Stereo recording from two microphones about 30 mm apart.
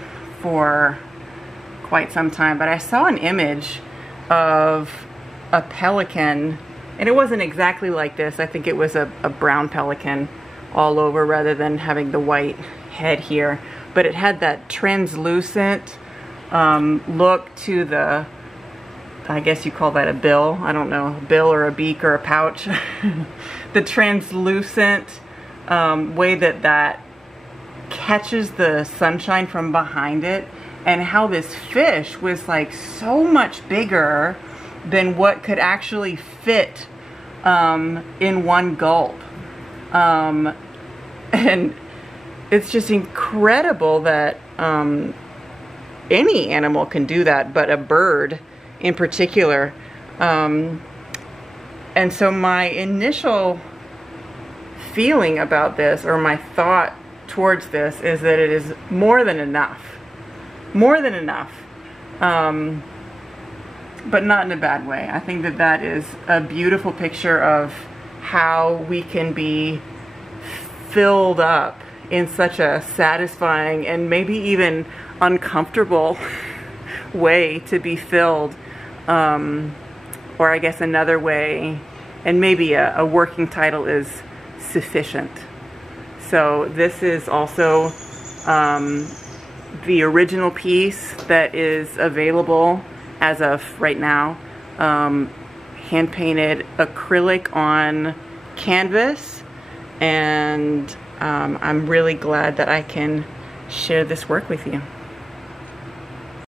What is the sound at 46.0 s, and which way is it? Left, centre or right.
A man's voice, right.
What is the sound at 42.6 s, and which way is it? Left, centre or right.
A man's voice, right.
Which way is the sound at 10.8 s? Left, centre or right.
Right.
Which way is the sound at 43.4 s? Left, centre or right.
Right.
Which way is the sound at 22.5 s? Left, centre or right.
Right.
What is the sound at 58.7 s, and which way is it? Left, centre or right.
Speech, centre.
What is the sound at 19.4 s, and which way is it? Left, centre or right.
Speech, right.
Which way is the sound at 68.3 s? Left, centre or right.
Right.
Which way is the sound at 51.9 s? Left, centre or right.
Right.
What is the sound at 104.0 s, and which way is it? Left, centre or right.
Speech, centre.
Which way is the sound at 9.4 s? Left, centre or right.
Centre.